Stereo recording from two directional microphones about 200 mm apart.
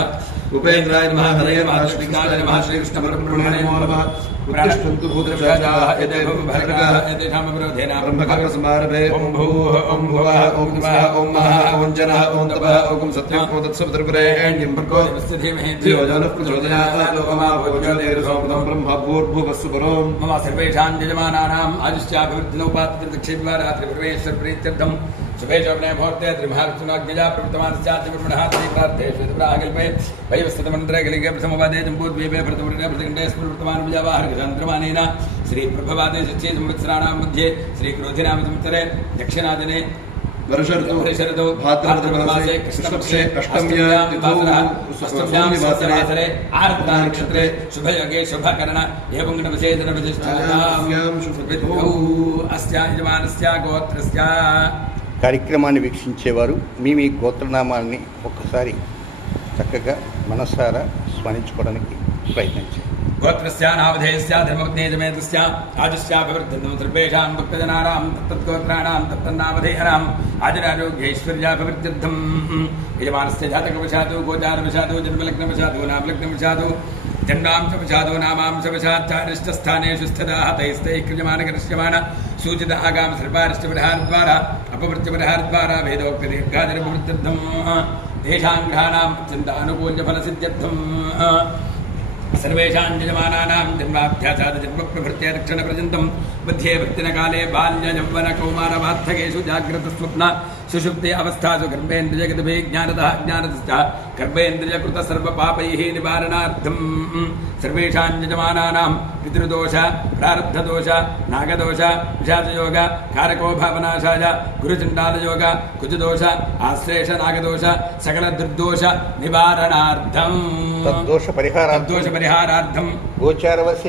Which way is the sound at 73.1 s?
15° right (ahead or behind).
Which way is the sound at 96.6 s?
Centre (ahead or behind).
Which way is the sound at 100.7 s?
5° right (ahead or behind).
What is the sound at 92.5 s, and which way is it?
Speech, 35° right (ahead or behind).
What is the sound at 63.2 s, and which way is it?
A man's voice, 60° right (ahead or behind).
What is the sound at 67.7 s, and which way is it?
A man's voice, 15° right (ahead or behind).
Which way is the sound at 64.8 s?
40° right (ahead or behind).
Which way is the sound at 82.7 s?
60° right (ahead or behind).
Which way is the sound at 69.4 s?
10° right (ahead or behind).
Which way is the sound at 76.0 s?
50° right (ahead or behind).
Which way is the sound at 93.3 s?
45° right (ahead or behind).